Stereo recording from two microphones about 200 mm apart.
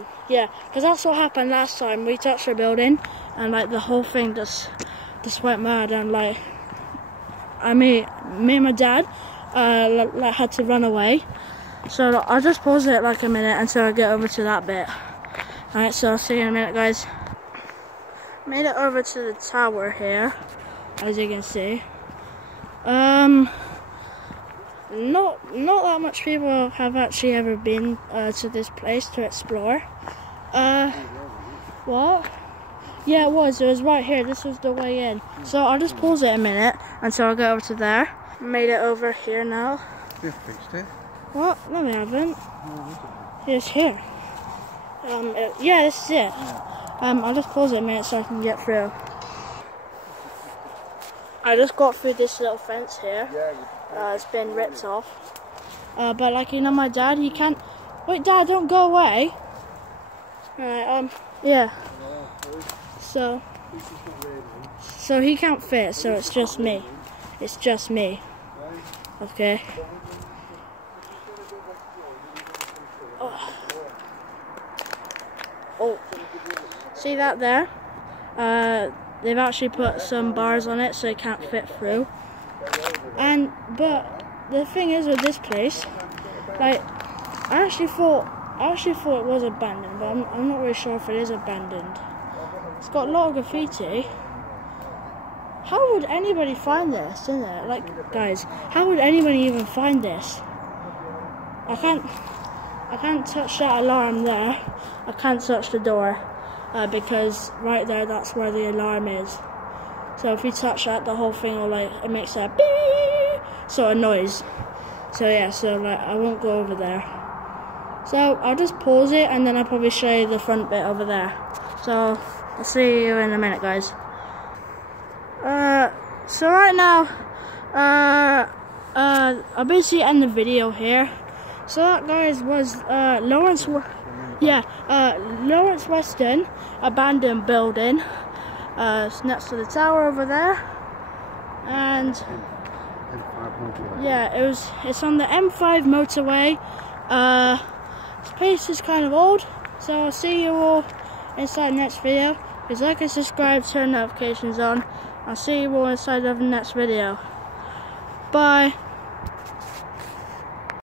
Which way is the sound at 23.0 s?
35° right (ahead or behind).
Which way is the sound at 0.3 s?
40° right (ahead or behind).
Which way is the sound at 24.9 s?
30° right (ahead or behind).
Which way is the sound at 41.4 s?
35° right (ahead or behind).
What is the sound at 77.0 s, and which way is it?
Speech, 25° right (ahead or behind).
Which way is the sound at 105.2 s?
20° right (ahead or behind).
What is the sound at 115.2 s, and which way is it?
Speech, 40° right (ahead or behind).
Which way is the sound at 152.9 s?
35° right (ahead or behind).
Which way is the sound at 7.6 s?
45° right (ahead or behind).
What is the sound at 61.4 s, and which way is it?
Speech, 20° right (ahead or behind).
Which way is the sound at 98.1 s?
45° right (ahead or behind).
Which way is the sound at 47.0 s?
25° right (ahead or behind).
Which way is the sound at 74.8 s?
15° left (ahead or behind).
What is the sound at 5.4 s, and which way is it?
Speech, 30° right (ahead or behind).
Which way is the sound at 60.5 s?
40° right (ahead or behind).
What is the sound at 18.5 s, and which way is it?
Speech, 15° right (ahead or behind).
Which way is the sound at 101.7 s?
35° right (ahead or behind).